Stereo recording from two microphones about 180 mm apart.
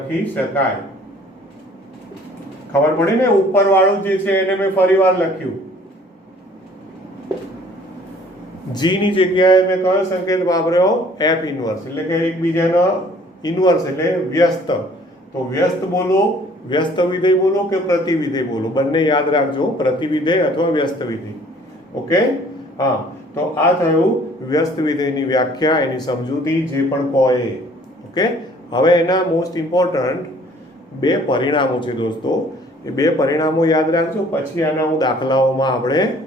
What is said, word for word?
લખી શકાય. ખબર પડી ને? ઉપર વાળું જે છે એને મેં ફરી વાર લખ્યું. જી ની જગ્યાએ મેં કયો સંકેત વાપર્યો? એફ ઇનવર્સ, એટલે કે એકબીજાનો ઇનવર્સ એટલે વ્યસ્ત. તો વ્યસ્ત બોલો, વ્યસ્ત વિધેય બોલો કે પ્રતિવિધેય બોલો, બંને યાદ રાખજો, પ્રતિવિધેય અથવા વ્યસ્ત વિધેય. ઓકે, હા. તો આ થયું વ્યસ્ત વિધેયની વ્યાખ્યા, એની સમજૂતી, જે પણ કહો એ. ઓકે, હવે એના મોસ્ટ ઇમ્પોર્ટન્ટ બે પરિણામો છે દોસ્તો. એ બે પરિણામો યાદ રાખજો, પછી આના હું દાખલાઓમાં આપણે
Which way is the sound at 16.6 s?
25° left (ahead or behind).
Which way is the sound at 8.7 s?
25° left (ahead or behind).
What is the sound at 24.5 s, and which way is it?
A man's voice, 20° left (ahead or behind).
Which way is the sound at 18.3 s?
25° left (ahead or behind).